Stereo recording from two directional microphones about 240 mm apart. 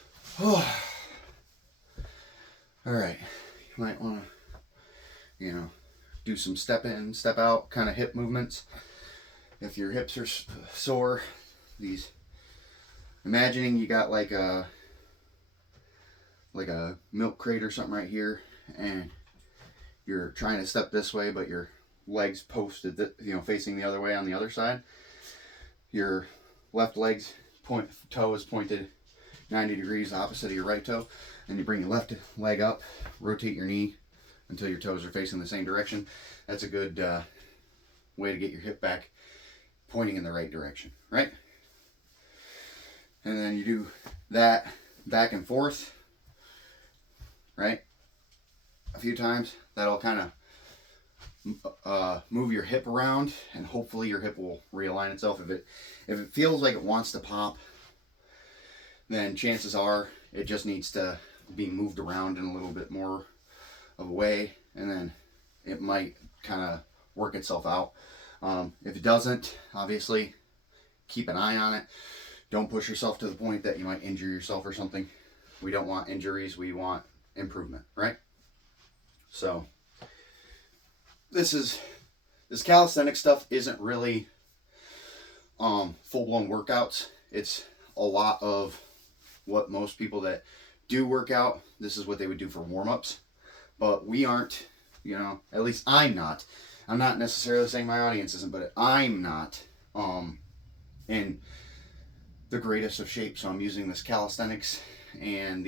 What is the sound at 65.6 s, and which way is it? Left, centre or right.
Speech, centre.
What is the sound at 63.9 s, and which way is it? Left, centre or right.
Speech, centre.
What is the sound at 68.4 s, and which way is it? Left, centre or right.
Speech, centre.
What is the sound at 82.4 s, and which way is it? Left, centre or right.
Speech, left.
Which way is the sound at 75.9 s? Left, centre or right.
Centre.